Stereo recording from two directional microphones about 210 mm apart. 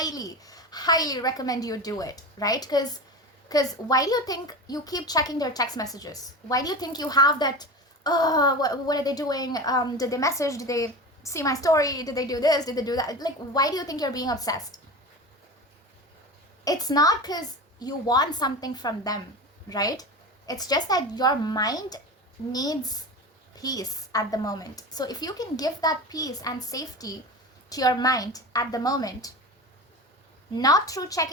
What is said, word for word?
highly, highly recommend you do it, right? Because because why do you think you keep checking their text messages? Why do you think you have that, oh, what, what are they doing? Um, did they message? Did they see my story? Did they do this? Did they do that? Like, why do you think you're being obsessed? It's not because you want something from them, right? It's just that your mind needs peace at the moment. So if you can give that peace and safety to your mind at the moment, not through checking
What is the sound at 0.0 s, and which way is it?
A woman's voice, 15° left (ahead or behind).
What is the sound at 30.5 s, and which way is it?
A woman's voice, 15° left (ahead or behind).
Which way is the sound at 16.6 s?
15° left (ahead or behind).